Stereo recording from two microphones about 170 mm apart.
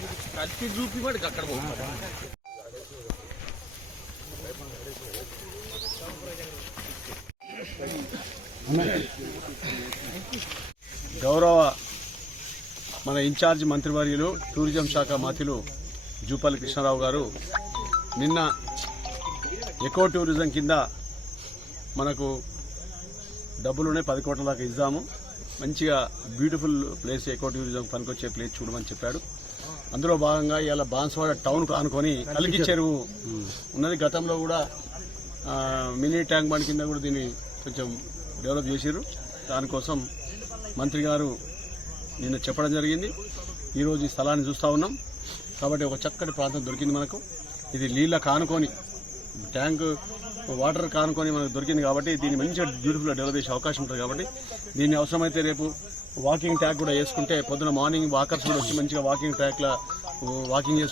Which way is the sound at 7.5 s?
50° right (ahead or behind).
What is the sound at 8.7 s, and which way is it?
Snake, 40° right (ahead or behind).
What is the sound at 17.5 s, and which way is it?
Music, 25° right (ahead or behind).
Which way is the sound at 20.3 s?
5° right (ahead or behind).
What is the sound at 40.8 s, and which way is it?
Speech, centre (ahead or behind).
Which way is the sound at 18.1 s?
5° right (ahead or behind).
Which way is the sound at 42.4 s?
Centre (ahead or behind).